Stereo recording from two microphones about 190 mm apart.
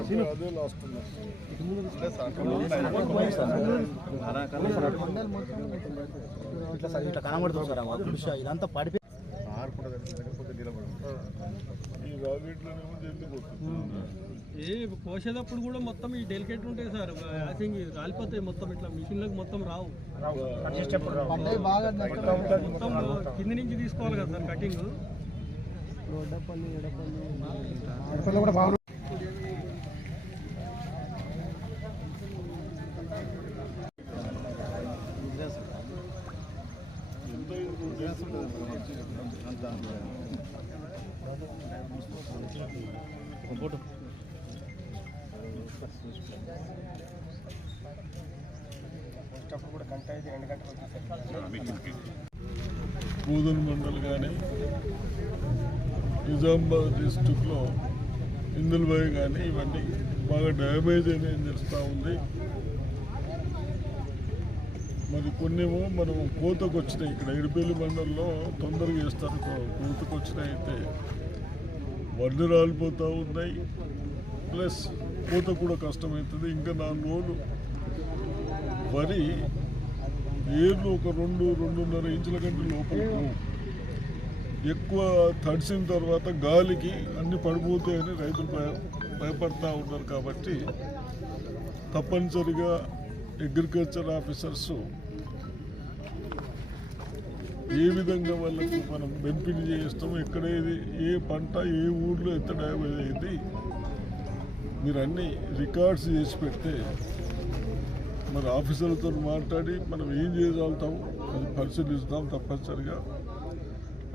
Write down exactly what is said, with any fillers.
ఇట్లా కనబడుతుంది సార్ దృశ్య ఇదంతా పడిపోయి ఏ కోసేటప్పుడు కూడా మొత్తం ఈ డెలికేట్ ఉంటాయి సార్, యాసింగ్ రాలిపోతాయి మొత్తం, ఇట్లా మిషన్లకు మొత్తం రావు, మొత్తం కింది నుంచి తీసుకోవాలి కదా సార్ కటింగ్. ఫోటో పూదన్ మండల్ కానీ నిజామాబాద్ డిస్ట్రిక్ట్లో ఇందులబాయి కానీ ఇవన్నీ బాగా డ్యామేజ్ అని తెలుస్తూ ఉంది. మరి కొన్నేమో మనం కోతకు వచ్చినాయి, ఇక్కడ ఇడిపల్లి మండలంలో తొందరగా వేస్తారు, కోతకు వచ్చినాయి అయితే వడ్లు రాలిపోతూ ఉన్నాయి, ప్లస్ కోత కూడా కష్టమవుతుంది. ఇంకా నాలుగు రోజులు వరి ఏర్లు ఒక రెండు రెండున్నర ఇంచుల కంటే లోపల ఎక్కువ తడిసిన తర్వాత గాలికి అన్ని పడిపోతాయని రైతులు భయ భయపడతా ఉన్నారు. కాబట్టి తప్పనిసరిగా అగ్రికల్చర్ ఆఫీసర్స్ ఏ విధంగా వాళ్ళకు మనం బెనిఫిట్ చేస్తాం, ఎక్కడేది ఏ పంట ఏ ఊర్లో ఎంత డ్యామేజ్ అయింది మీరు అన్నీ రికార్డ్స్ చేసి పెడితే మరి ఆఫీసర్లతో మాట్లాడి మనం ఏం చేయగలుగుతాం అది పరిశీలిస్తాం తప్పనిసరిగా.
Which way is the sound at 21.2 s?
25° left (ahead or behind).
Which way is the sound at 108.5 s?
Centre (ahead or behind).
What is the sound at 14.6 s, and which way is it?
Speech, centre (ahead or behind).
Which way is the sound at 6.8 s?
20° left (ahead or behind).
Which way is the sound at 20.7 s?
25° right (ahead or behind).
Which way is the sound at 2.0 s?
5° right (ahead or behind).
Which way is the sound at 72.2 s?
Centre (ahead or behind).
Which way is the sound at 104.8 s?
Centre (ahead or behind).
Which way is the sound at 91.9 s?
Centre (ahead or behind).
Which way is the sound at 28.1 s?
40° left (ahead or behind).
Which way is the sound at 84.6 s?
Centre (ahead or behind).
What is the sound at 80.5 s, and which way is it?
Speech, centre (ahead or behind).